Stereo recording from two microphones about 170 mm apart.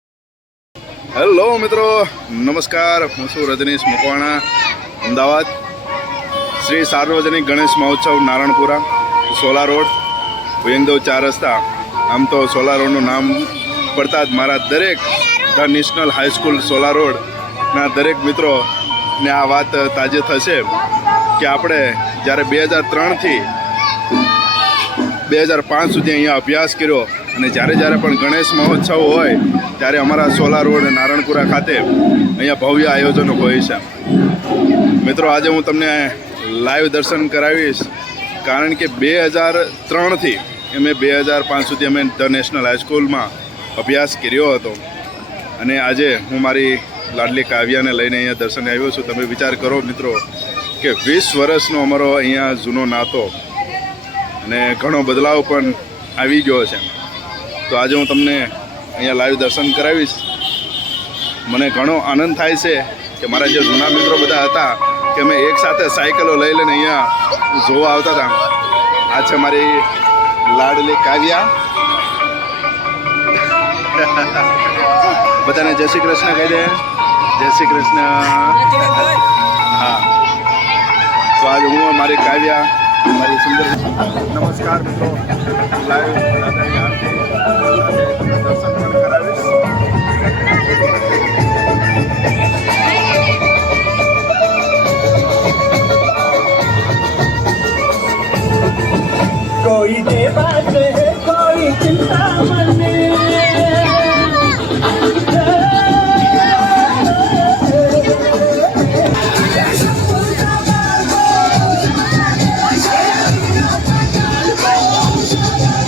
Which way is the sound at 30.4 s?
5° right (ahead or behind).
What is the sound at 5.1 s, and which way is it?
Speech, centre (ahead or behind).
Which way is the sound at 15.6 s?
5° right (ahead or behind).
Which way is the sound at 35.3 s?
5° right (ahead or behind).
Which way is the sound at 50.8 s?
Centre (ahead or behind).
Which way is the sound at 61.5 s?
5° right (ahead or behind).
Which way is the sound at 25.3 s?
Centre (ahead or behind).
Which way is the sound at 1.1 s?
Centre (ahead or behind).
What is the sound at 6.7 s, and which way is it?
Speech, 5° right (ahead or behind).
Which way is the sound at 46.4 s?
5° right (ahead or behind).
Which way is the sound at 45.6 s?
5° right (ahead or behind).